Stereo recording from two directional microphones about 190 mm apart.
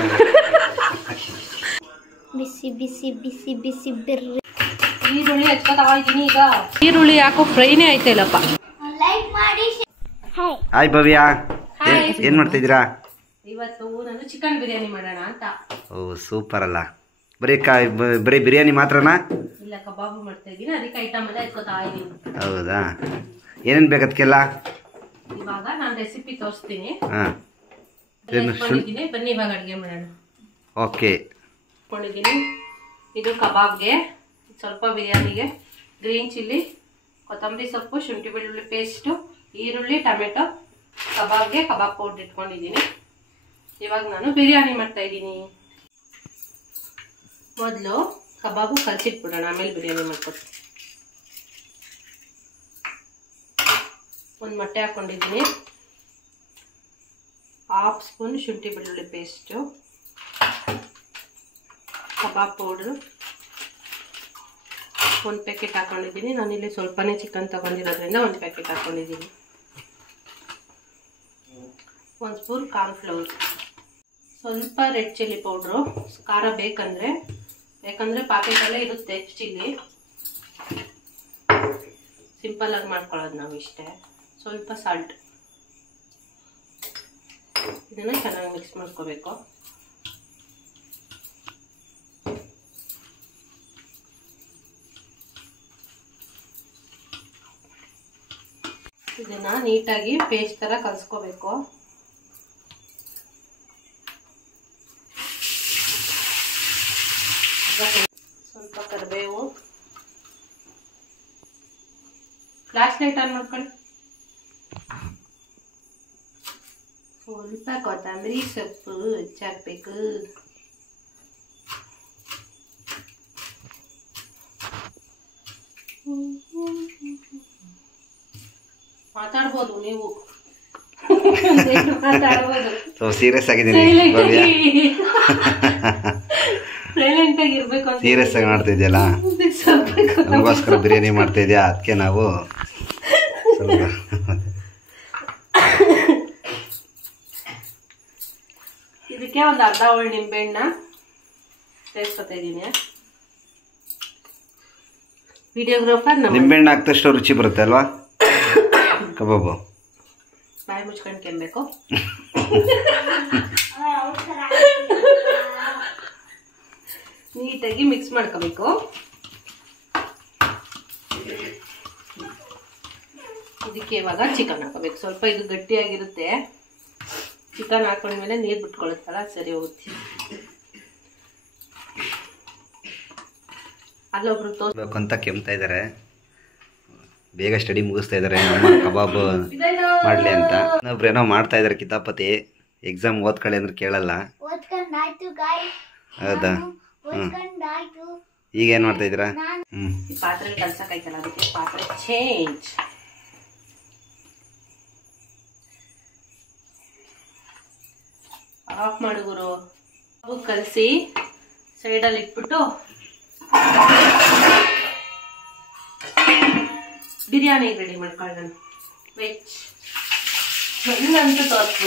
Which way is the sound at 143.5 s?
20° right (ahead or behind).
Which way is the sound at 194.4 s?
15° right (ahead or behind).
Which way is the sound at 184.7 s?
5° right (ahead or behind).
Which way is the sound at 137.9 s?
Centre (ahead or behind).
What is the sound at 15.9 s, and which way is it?
Speech, 10° right (ahead or behind).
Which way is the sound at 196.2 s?
5° right (ahead or behind).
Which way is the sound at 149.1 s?
15° right (ahead or behind).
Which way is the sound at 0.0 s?
Centre (ahead or behind).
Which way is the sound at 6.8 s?
Centre (ahead or behind).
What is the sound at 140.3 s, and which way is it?
A man's voice, centre (ahead or behind).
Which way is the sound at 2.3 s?
35° left (ahead or behind).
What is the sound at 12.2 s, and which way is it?
Speech, 15° right (ahead or behind).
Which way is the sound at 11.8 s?
Centre (ahead or behind).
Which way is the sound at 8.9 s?
15° right (ahead or behind).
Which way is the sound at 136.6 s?
Centre (ahead or behind).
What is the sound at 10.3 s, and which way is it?
Speech, centre (ahead or behind).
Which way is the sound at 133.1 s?
Centre (ahead or behind).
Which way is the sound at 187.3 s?
Centre (ahead or behind).